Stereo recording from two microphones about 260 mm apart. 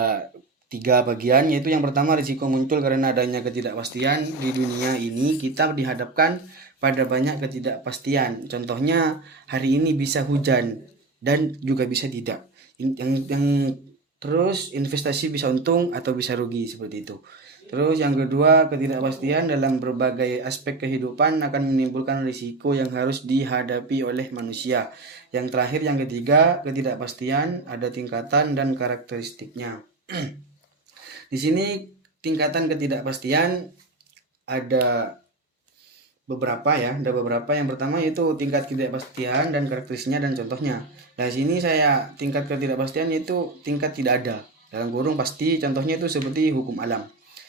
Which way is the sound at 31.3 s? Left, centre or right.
Right.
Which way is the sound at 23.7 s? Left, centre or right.
Right.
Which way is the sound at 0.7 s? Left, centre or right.
Right.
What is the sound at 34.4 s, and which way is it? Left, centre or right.
Speech, right.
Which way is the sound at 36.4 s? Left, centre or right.
Right.